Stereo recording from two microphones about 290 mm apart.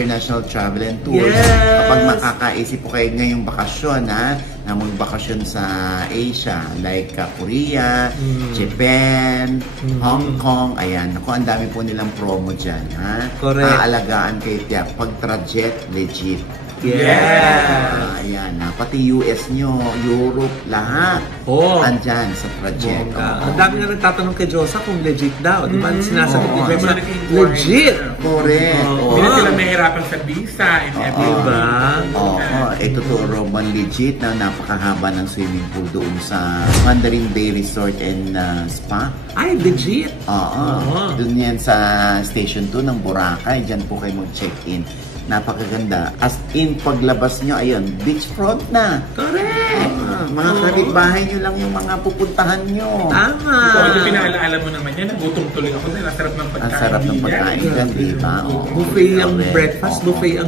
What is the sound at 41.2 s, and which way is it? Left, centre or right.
Speech, centre.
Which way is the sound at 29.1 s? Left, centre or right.
Left.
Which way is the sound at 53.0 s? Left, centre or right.
Left.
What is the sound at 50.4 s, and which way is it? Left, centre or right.
Speech, centre.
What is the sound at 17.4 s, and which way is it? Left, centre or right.
Music, left.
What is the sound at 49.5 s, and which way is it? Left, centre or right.
Livestock, left.